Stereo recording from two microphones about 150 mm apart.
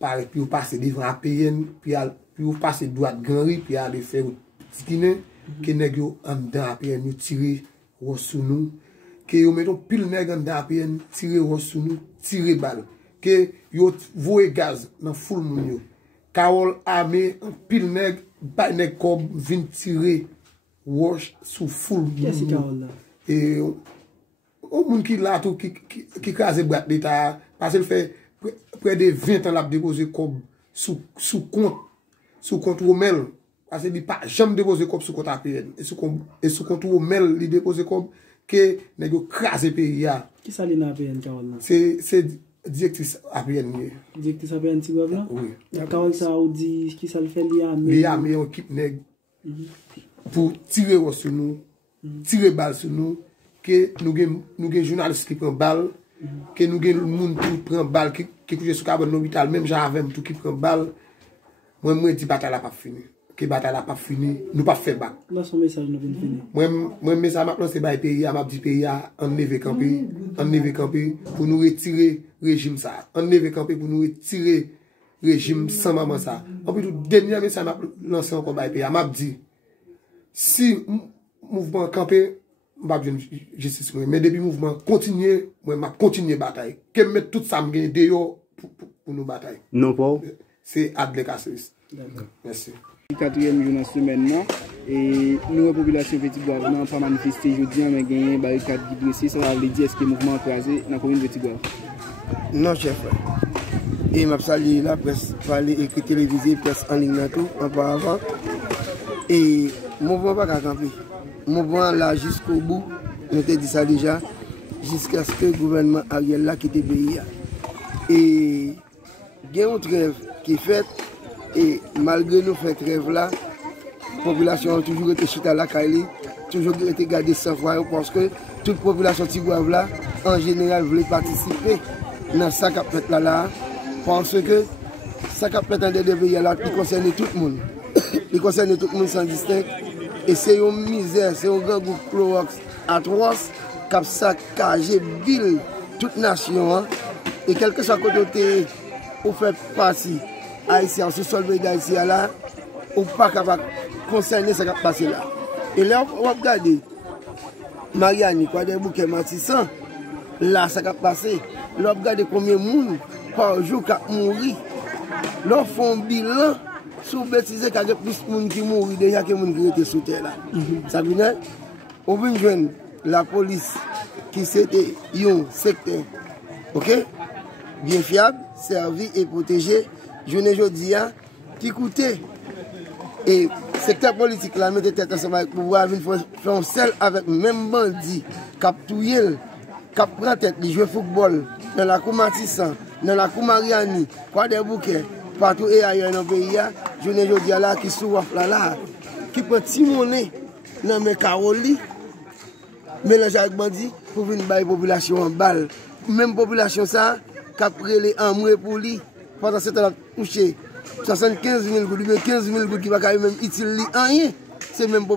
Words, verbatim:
Pareil, puis vous passez devant la P N, puis vous passez droite Granry, puis vous allez faire Tikine, que nèg yo en dedans la P N, vous tirez sous nous, que vous mettez pile nèg en dedans la P N, tirez sous nous, tirez balle, que vous voyez gaz dans full moun yo. Carole armé, en pile nèg, ba nèg comme vinn tirer wash sous full moun yo. Et au moun qui là tout qui qui crase boîte d'état parce qu'il fait près de vingt ans l'a déposé comme sous sous compte sous compte Romel parce qu'il pas jamais déposé comme sous compte A P N et sous et sous compte Romel il déposé comme que nèg crase pays a qui ça li dans A P N Carole c'est c'est directrice A P N directrice A P N ti gouv là oui la Carole ça ou dit qui ça le fait li a li a mais équipe nèg pour tirer sur nous tirer balle sur nous que nous avons nous journalistes qui prennent balle, que nous avons le monde qui prend balle, qui qui couche sur carbone l'hôpital, même j'avais tout qui prend balle. Moi moi dis bataille n'a pas fini. Que bataille n'a pas fini, nous pas faire bac. Là son message nous vient finir. Moi moi message maintenant c'est bail pays, m'a dit pays en lever camper, en lever camper pour nous retirer régime ça. En lever camper pour nous retirer régime sans maman ça. En plus tout dernier message m'a lancé encore bail pays, m'a dit si mouvement camper justice mais depuis le mouvement continue moi m'a continuer bataille que mettre tout ça me gagner dehors pour, pour, pour nous bataille non pas c'est Adler Cassis. D'accord merci quatrième jour dans semaine là et nous la population Petit Goâve n'a pas manifesté aujourd'hui mais gagné barricade qui dressé ça veut dire est-ce que le mouvement écrasé dans la commune Petit Goâve non chef et m'a salué la presse parler écrit télévisé presse en ligne tout auparavant et mouvement pas camper mouvement là jusqu'au bout, on t'a dit ça déjà, jusqu'à ce que le gouvernement Ariel là quitte le pays. Et il y a une trêve qui est faite, et malgré nous faire trêve là, la population a toujours été chita la Kaili, toujours été gardée sans foi, parce que toute la population Petit Goâve là, en général, voulait participer dans ça qu'a fait là, là, parce que ça qu'a fait dans des pays là, il concerne tout le monde. Il concerne tout le monde sans distinction. Et c'est une misère, c'est un grand groupe Clorox atroce qui a saccagé ville, toute nation. Hein? Et quel que soit le côté où fait partie haïtien, ce sol d'Haïti là, ou pas capable de concerner ce qui a passé là. Et là, on va regarder Mariani, quoi des bouquets Matissan, là, ça a passé. Là, on va regarder combien de monde par jour qui a mouru. Là, on fait un bilan. Sous bêtise qu'il y a plus de monde qui mourent déjà que de monde qui était sous terre là. Ça veut dire on vient joindre la police qui c'était un secteur OK bien fiable, servi et protégé. Je ne je dis qui coûtait et secteur politique là mettait tête ensemble avec pouvoir venir faire un seul avec même bandit cap touyer cap prend tête li jouer football dans la cour Matissan, dans la cour Mariani, quoi des bouquets partout et ailleurs dans le pays, je ne dis là qui souvent là là, qui peut timoner dans mes Caroli, mélanger avec bandit pour venir bailler population en balle. Même population ça, qui a pris les amours pour lui, pendant ce temps touché soixante-quinze mille gouttes, quinze mille gouttes qui va même utile rien. C'est même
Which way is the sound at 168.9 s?
50° left (ahead or behind).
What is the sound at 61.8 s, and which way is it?
Speech, 10° left (ahead or behind).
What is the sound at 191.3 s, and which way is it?
A man's voice, 35° left (ahead or behind).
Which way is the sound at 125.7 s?
40° left (ahead or behind).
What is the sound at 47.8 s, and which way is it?
Speech, 15° left (ahead or behind).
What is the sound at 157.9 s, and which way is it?
A man's voice, 45° left (ahead or behind).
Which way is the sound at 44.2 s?
55° right (ahead or behind).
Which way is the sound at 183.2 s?
35° left (ahead or behind).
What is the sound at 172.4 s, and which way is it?
Speech, 45° left (ahead or behind).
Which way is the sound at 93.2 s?
75° left (ahead or behind).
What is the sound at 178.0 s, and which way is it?
Speech, 40° left (ahead or behind).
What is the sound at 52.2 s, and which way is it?
Speech, 15° left (ahead or behind).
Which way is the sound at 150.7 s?
20° left (ahead or behind).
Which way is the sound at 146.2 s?
5° left (ahead or behind).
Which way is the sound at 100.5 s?
65° left (ahead or behind).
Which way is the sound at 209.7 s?
35° left (ahead or behind).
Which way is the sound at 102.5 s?
15° left (ahead or behind).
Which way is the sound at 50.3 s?
15° left (ahead or behind).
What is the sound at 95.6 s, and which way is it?
Speech, 70° left (ahead or behind).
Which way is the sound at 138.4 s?
5° left (ahead or behind).